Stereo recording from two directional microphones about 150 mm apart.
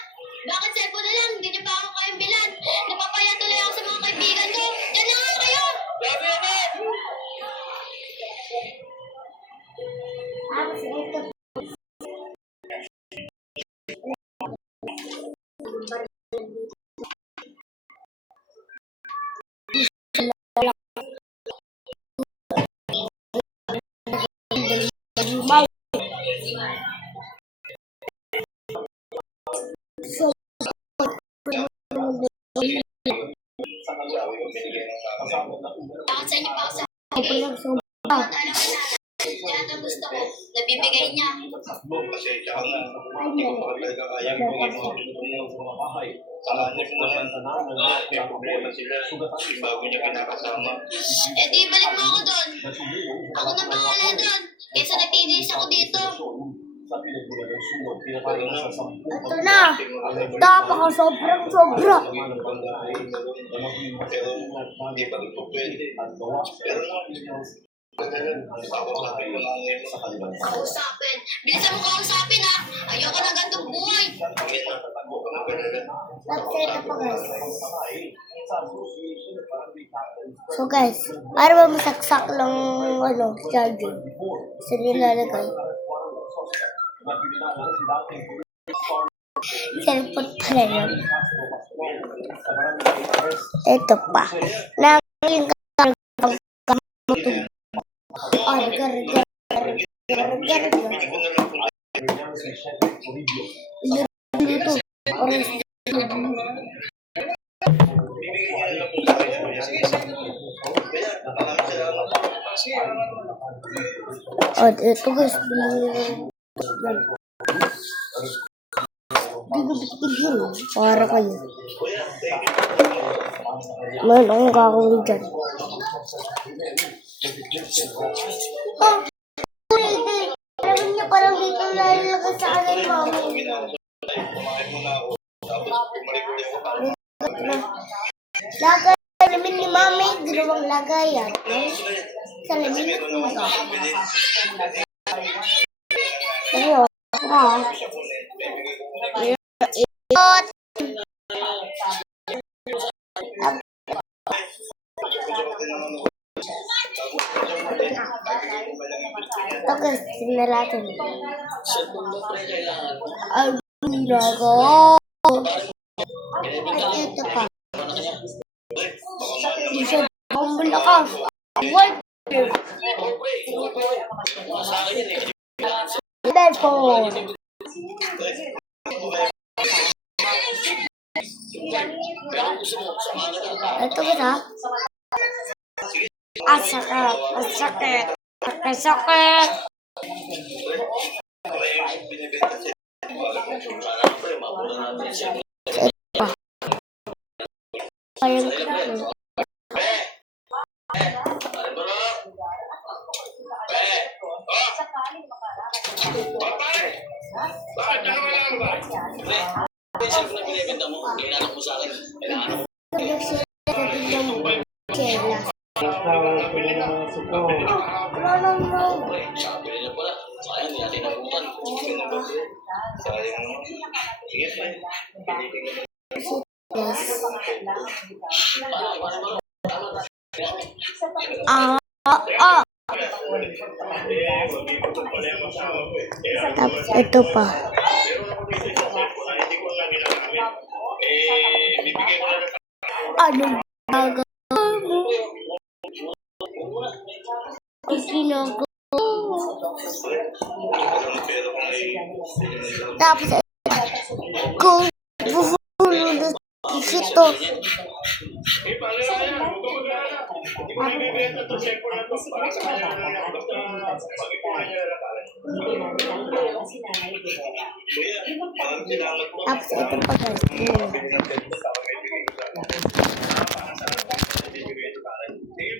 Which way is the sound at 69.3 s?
30° left (ahead or behind).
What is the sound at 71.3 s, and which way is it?
Music, 30° left (ahead or behind).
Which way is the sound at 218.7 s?
30° left (ahead or behind).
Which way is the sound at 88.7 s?
5° left (ahead or behind).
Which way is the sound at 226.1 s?
5° left (ahead or behind).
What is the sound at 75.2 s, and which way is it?
Music, 30° left (ahead or behind).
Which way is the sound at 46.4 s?
30° left (ahead or behind).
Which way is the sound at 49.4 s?
30° left (ahead or behind).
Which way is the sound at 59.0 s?
5° right (ahead or behind).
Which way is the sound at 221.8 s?
35° left (ahead or behind).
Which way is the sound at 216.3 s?
35° left (ahead or behind).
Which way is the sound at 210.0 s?
30° left (ahead or behind).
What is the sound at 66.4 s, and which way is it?
Speech, 30° left (ahead or behind).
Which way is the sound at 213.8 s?
30° left (ahead or behind).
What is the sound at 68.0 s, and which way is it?
Speech, 30° left (ahead or behind).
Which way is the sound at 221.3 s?
30° left (ahead or behind).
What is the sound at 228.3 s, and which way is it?
Speech, 30° left (ahead or behind).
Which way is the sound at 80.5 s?
5° left (ahead or behind).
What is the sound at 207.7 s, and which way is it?
Music, 35° left (ahead or behind).